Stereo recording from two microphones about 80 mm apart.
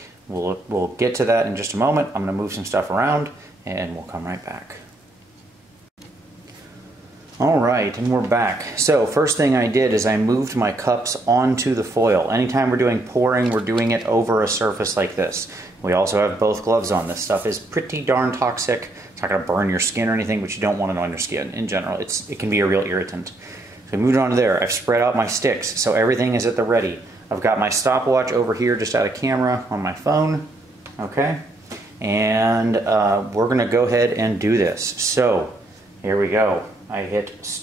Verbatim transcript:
We'll, we'll get to that in just a moment. I'm gonna move some stuff around and we'll come right back. All right, and we're back. So first thing I did is I moved my cups onto the foil. Anytime we're doing pouring, we're doing it over a surface like this. We also have both gloves on. This stuff is pretty darn toxic. It's not gonna burn your skin or anything, but you don't want it on your skin in general. It's, it can be a real irritant. So I moved on to there. I've spread out my sticks, so everything is at the ready. I've got my stopwatch over here just out of camera on my phone, okay? And uh, we're gonna go ahead and do this. So, here we go. I hit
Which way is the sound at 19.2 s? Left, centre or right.
Right.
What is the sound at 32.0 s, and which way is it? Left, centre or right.
Speech, right.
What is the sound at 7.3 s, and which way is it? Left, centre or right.
Speech, right.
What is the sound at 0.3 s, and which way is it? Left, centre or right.
Speech, right.